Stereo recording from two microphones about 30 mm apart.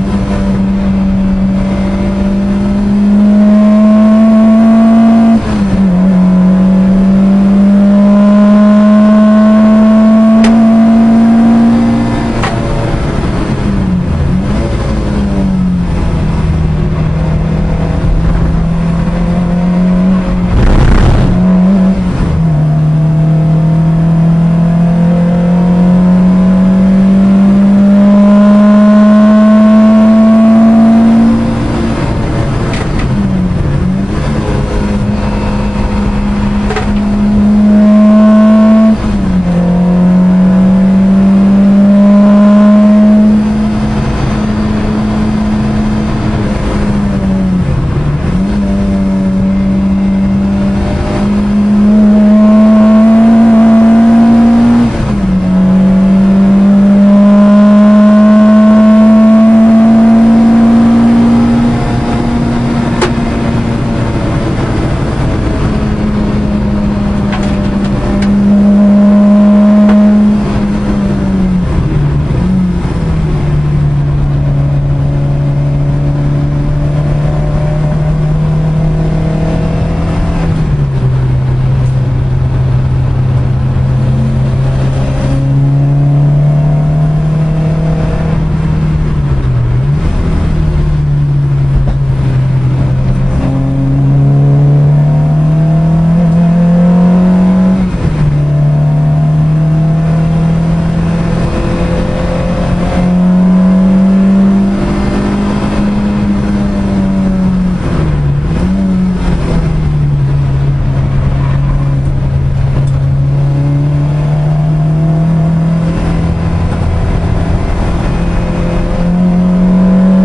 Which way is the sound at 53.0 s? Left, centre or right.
Left.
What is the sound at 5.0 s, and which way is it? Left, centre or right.
Vehicle, left.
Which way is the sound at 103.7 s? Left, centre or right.
Centre.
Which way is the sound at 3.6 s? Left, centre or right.
Centre.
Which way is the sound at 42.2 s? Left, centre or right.
Centre.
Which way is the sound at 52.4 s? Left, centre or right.
Left.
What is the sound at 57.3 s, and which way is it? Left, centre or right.
Vehicle, centre.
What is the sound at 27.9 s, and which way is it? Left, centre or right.
Vehicle, centre.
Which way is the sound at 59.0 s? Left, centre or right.
Left.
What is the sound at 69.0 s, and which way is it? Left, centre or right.
Vehicle, centre.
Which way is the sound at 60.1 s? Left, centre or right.
Left.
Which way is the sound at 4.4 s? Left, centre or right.
Left.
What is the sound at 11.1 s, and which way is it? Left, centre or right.
Vehicle, left.